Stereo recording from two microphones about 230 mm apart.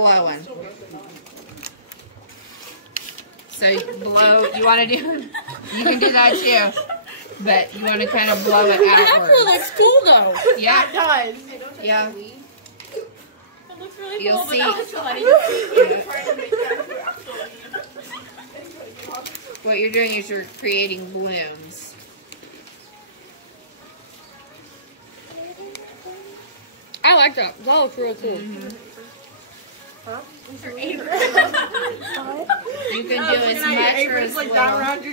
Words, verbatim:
Blow one. So blow, you want to do, you can do that too. But you want to kind of blow it outward. That's cool though. Yeah. It does. Yeah. It looks really You'll cool, see. What you're doing is you're creating blooms. I like that. That looks real cool. Mm-hmm. Huh? You can do as much or as little.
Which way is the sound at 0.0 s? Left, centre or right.
Left.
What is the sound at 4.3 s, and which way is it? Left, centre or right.
A woman's voice, left.